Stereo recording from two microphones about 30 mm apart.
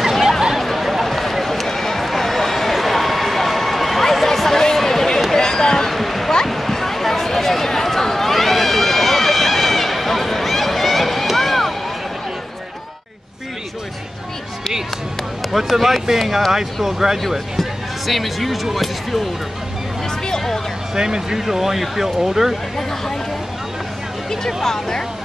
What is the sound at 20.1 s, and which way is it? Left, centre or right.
Vehicle, centre.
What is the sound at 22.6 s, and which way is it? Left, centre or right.
Speech, centre.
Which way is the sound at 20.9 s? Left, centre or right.
Right.